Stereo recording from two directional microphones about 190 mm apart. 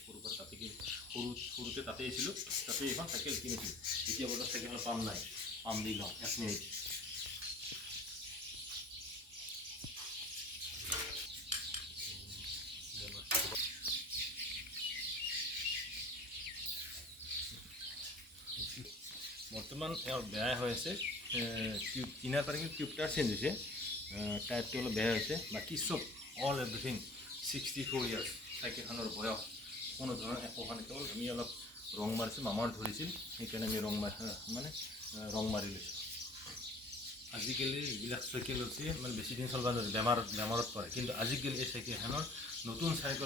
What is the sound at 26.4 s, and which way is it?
Speech, centre (ahead or behind).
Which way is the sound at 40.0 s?
20° right (ahead or behind).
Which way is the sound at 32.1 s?
10° left (ahead or behind).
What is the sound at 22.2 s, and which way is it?
Speech, centre (ahead or behind).